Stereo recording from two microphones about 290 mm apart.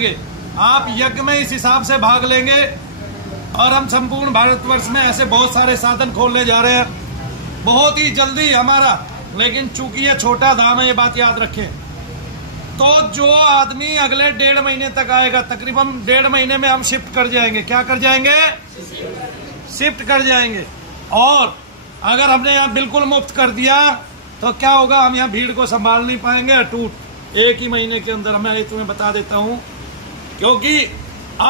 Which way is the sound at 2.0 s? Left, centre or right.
Centre.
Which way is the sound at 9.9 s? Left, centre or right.
Centre.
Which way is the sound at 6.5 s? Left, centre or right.
Centre.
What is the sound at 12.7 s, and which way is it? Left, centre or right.
A man's voice, centre.